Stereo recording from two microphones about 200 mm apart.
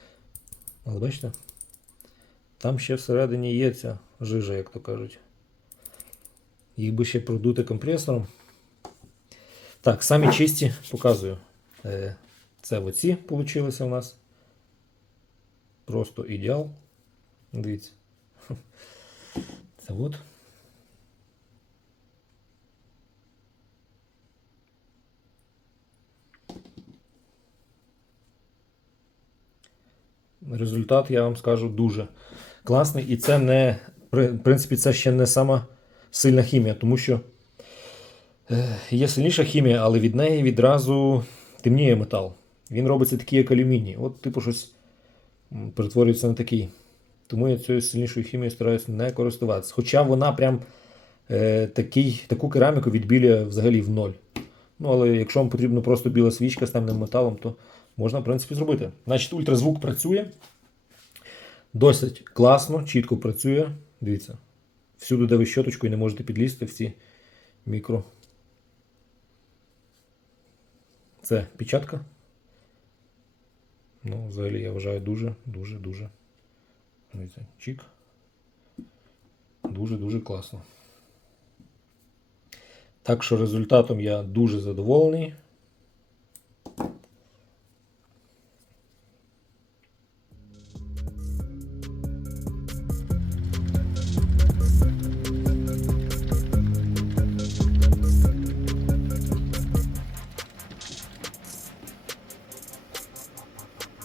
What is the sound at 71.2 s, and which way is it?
Speech, 10° left (ahead or behind).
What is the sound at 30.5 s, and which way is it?
Speech, 10° left (ahead or behind).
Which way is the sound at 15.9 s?
15° left (ahead or behind).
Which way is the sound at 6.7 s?
20° left (ahead or behind).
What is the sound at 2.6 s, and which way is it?
Speech, 20° left (ahead or behind).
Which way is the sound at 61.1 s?
10° left (ahead or behind).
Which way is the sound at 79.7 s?
10° left (ahead or behind).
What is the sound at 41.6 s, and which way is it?
Speech, 10° left (ahead or behind).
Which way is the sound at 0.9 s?
15° left (ahead or behind).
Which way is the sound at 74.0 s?
10° left (ahead or behind).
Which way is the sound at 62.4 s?
15° left (ahead or behind).